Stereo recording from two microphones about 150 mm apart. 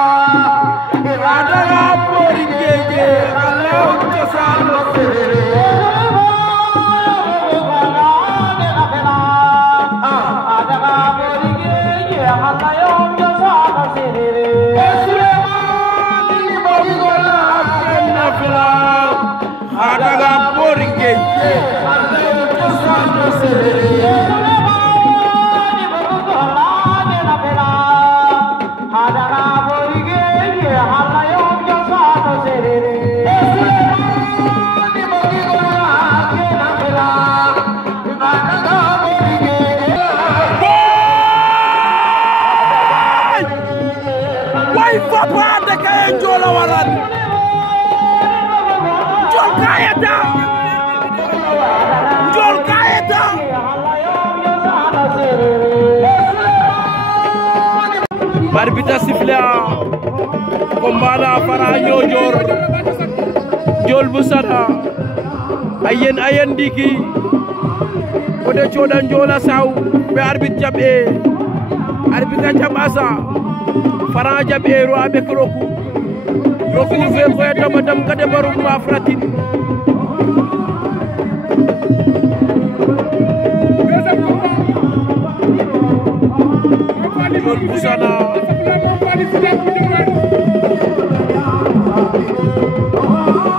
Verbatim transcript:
Radara pori gege Allah cosaan Adaga porike Allah cosaan sere Adaga porike Allah cosaan sere ni mogi gola ke na pela Adaga porike Wai papa de kay jola waran Kaeta Jol Kaeta Barbita sifla Kombala Fara Ñojor Jol Busara Ayen ayen diki Ode chodan jola saw be arbit jabe arbita jabasa Fara jabe ro abe kroku Roku fe ko dama dam kade baru ma fratin Jol Busana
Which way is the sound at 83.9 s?
90° left.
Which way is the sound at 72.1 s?
10° right (ahead or behind).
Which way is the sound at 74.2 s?
5° right (ahead or behind).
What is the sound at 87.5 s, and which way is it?
Speech, centre (ahead or behind).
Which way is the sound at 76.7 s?
Centre (ahead or behind).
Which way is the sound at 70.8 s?
10° right (ahead or behind).